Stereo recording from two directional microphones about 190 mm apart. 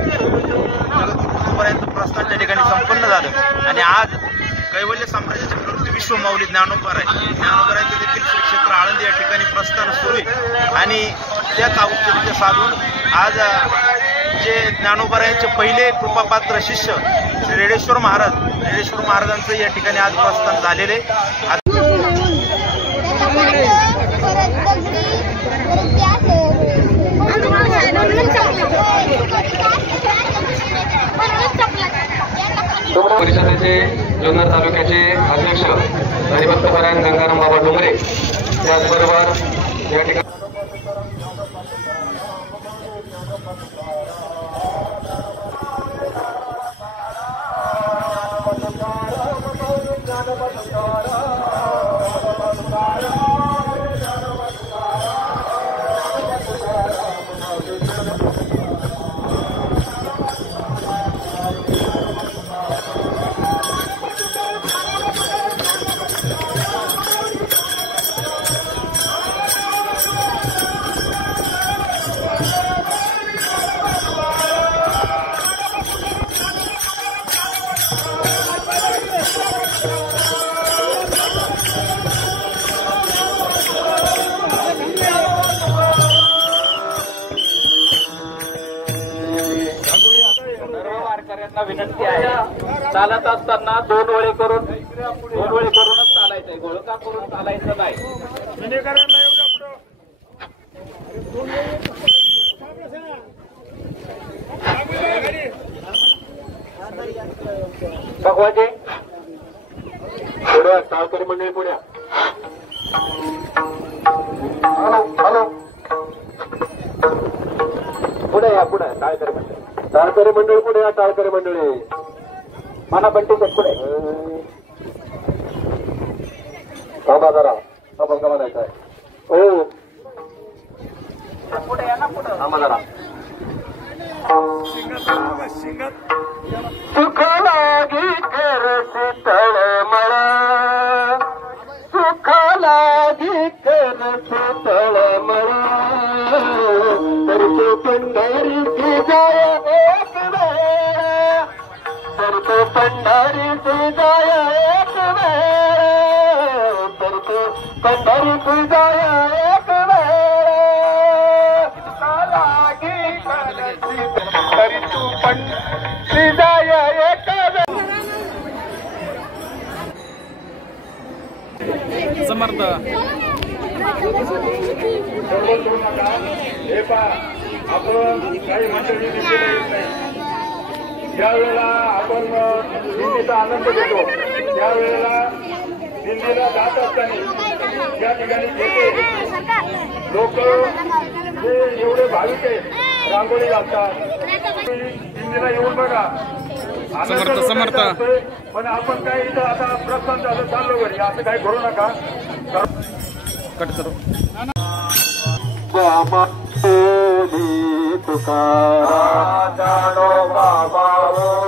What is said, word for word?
जगद्गुरुपर्यंत प्रस्थान त्या ठिकाणी संपन्न झालं आणि आज कैवल्य साम्राज्याचे प्रमुख विश्वमाऊली ज्ञानोबा आहे ज्ञानोबरायांचे देखील श्री क्षेत्र आळंदी या ठिकाणी प्रस्थान सुरू आहे आणि त्याच अवस्थेत साधून आज जे ज्ञानोबरायांचे पहिले कृपापात्र शिष्य श्री रेडेश्वर महाराज रेडेश्वर महाराजांचं या ठिकाणी आज प्रस्थान झालेले परिषदेचे जुन्नर तालुक्याचे अध्यक्ष हरिभक्तपरायण गंगाराम बाबा डोंगरे त्याचबरोबर या ठिकाणी विनंती आहे चालत असताना दोन ओळी करून दोन ओळी करूनच चालायचंय गोळका करून चालायचं नाही भगवाजी पुढे सावकारी मंडळी पुढे हॅलो हॅलो पुढे या पुढे सावकारी मंडळी टाळकरी मंडळी पुढे या टाळकरी मंडळी माना बंटी पुढे थांबा जरा आपण का म्हणायचं आहे हो पुढे या ना पुढे थांबा जरा सुख लागी करसी तळमळ सुख लागी करसी तळमळ तर पंढरी की जाय एक वेळ तर तो पंढरी की जाय एक वेळ तर तो पंढरी की जाय एक वेळ लागी तरी तू पण जाय एक वेळ समर्थ हे पहा आपण काही मंडळी दिलेलं येत नाही ज्यावेळेला आपण दिंडीचा आनंद घेतो त्यावेळेला दिंडीला जात असताना त्या ठिकाणी घेते लोक जे एवढे भाविक आहेत रांगोळी घालतात दिंडीला येऊन बघा आनंद समर्थ पण आपण काही इथं आता प्रस्थान झालं चाललो घरी असं काही करू नका कट करू तुकाराम जानो बाबा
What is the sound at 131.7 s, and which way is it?
Speech, 10° left (ahead or behind).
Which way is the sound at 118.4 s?
15° left (ahead or behind).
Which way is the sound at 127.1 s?
5° left (ahead or behind).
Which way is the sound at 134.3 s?
15° left (ahead or behind).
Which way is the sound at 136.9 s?
10° left (ahead or behind).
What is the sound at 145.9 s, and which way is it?
Music, 30° left (ahead or behind).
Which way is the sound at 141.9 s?
10° left (ahead or behind).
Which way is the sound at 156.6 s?
35° left (ahead or behind).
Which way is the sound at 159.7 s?
15° left (ahead or behind).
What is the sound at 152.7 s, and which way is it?
Music, 25° left (ahead or behind).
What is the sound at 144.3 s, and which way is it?
Music, 40° left (ahead or behind).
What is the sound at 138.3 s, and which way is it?
Music, 10° left (ahead or behind).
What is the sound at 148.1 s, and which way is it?
Music, 20° left (ahead or behind).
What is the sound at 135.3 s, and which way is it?
Speech, centre (ahead or behind).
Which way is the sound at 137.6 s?
10° left (ahead or behind).